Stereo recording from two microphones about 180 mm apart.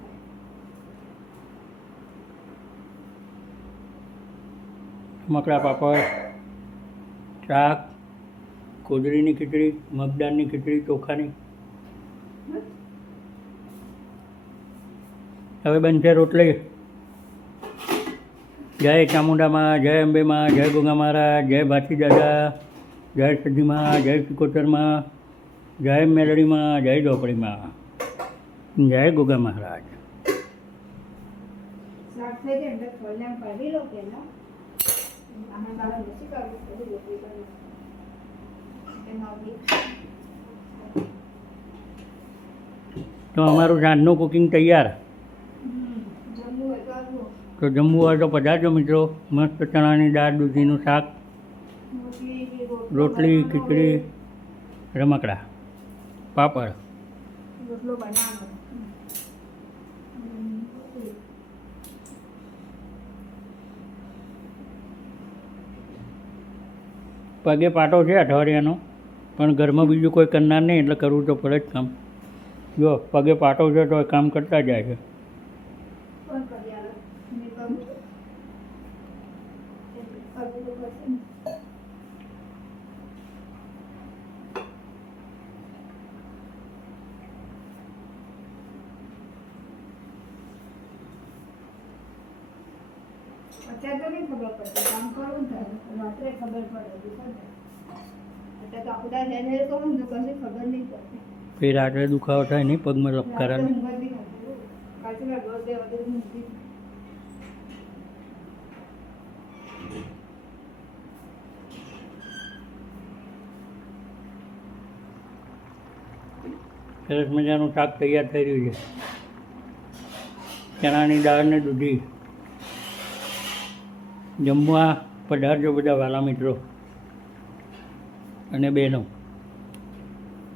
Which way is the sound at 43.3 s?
10° left (ahead or behind).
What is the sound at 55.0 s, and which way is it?
A man's voice, centre (ahead or behind).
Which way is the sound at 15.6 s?
5° left (ahead or behind).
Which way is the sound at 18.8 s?
10° left (ahead or behind).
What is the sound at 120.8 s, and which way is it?
Speech, 10° right (ahead or behind).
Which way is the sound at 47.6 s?
5° left (ahead or behind).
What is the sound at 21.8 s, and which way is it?
Speech, 10° left (ahead or behind).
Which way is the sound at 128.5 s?
Centre (ahead or behind).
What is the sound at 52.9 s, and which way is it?
Speech, 10° right (ahead or behind).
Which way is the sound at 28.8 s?
20° left (ahead or behind).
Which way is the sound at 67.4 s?
5° right (ahead or behind).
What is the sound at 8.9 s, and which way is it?
Speech, centre (ahead or behind).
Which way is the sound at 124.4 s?
5° right (ahead or behind).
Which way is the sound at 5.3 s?
5° right (ahead or behind).